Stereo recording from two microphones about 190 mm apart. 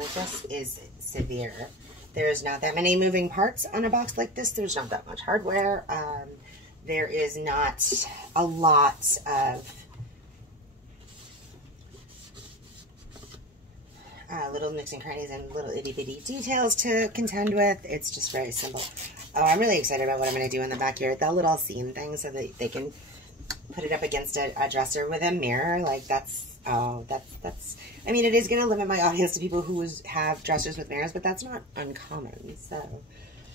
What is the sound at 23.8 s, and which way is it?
Speech, 55° right (ahead or behind).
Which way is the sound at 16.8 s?
45° right (ahead or behind).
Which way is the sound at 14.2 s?
50° right (ahead or behind).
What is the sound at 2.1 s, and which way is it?
Speech, 45° right (ahead or behind).